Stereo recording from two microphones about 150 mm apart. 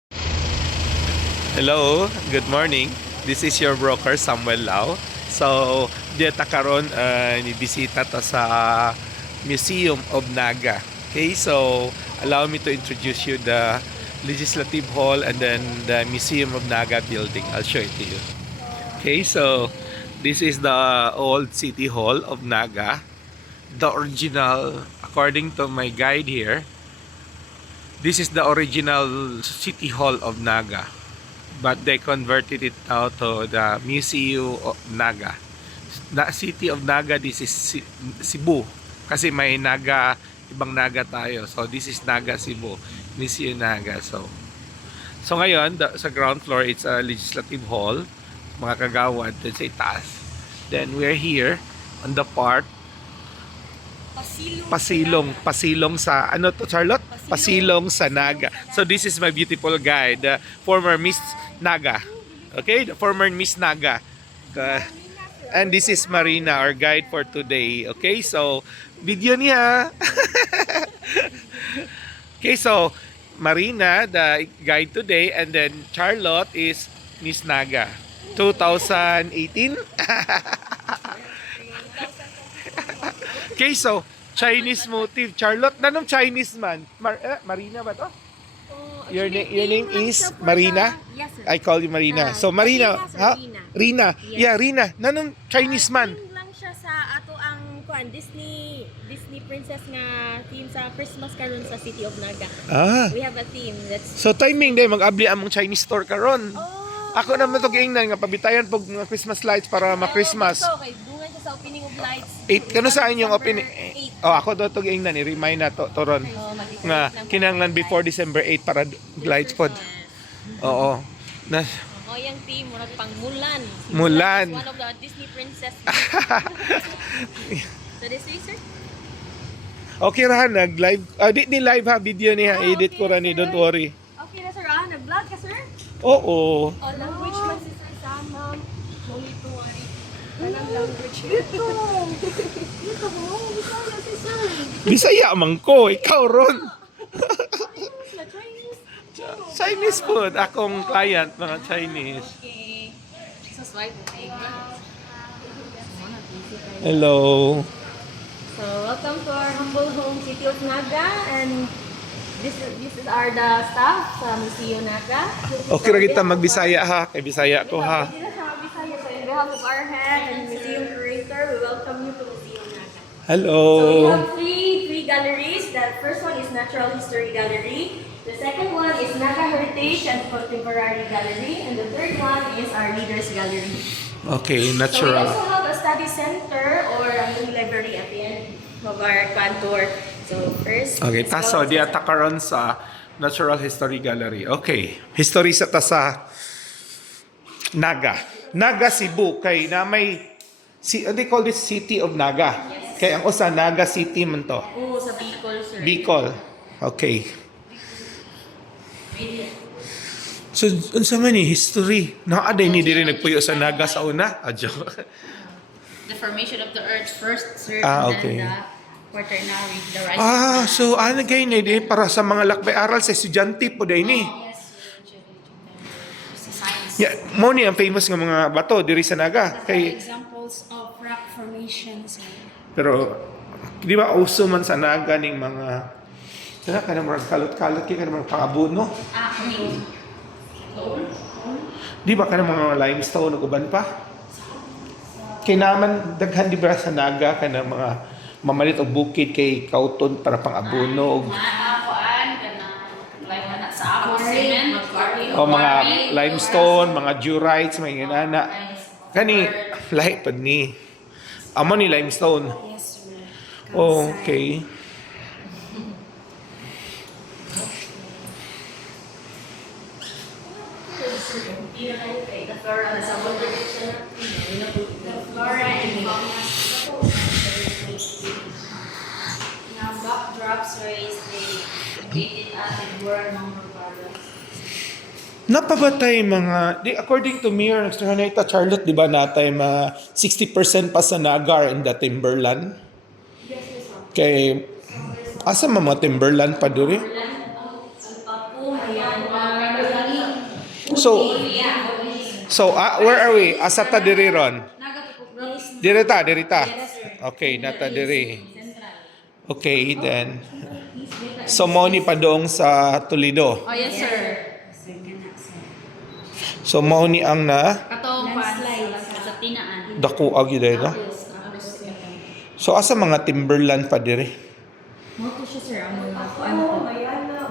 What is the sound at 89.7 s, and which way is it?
A woman's voice, 40° right (ahead or behind).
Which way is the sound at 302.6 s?
30° right (ahead or behind).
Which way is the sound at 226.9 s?
25° right (ahead or behind).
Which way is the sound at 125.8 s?
Centre (ahead or behind).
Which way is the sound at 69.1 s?
30° right (ahead or behind).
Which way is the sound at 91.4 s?
25° right (ahead or behind).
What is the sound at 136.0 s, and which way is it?
A man's voice, 45° right (ahead or behind).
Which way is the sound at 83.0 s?
20° right (ahead or behind).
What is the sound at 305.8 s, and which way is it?
A man's voice, 5° right (ahead or behind).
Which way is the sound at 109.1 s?
35° right (ahead or behind).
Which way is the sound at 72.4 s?
15° right (ahead or behind).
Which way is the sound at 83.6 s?
Centre (ahead or behind).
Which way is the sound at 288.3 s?
20° right (ahead or behind).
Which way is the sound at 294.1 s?
40° right (ahead or behind).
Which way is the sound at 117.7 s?
35° right (ahead or behind).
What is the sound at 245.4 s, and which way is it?
A man's voice, 5° left (ahead or behind).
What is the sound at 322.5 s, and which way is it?
A man's voice, 20° right (ahead or behind).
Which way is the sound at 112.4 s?
15° right (ahead or behind).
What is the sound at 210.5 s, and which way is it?
Speech, 15° right (ahead or behind).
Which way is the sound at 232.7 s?
15° left (ahead or behind).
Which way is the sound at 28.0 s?
Centre (ahead or behind).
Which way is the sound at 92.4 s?
50° right (ahead or behind).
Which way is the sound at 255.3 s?
Centre (ahead or behind).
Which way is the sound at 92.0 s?
40° right (ahead or behind).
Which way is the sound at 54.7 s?
15° right (ahead or behind).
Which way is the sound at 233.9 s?
10° left (ahead or behind).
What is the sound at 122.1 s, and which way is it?
Speech, 60° right (ahead or behind).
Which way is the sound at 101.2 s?
35° right (ahead or behind).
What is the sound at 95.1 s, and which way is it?
A woman's voice, 30° right (ahead or behind).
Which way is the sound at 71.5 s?
10° right (ahead or behind).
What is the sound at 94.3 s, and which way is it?
Speech, 45° right (ahead or behind).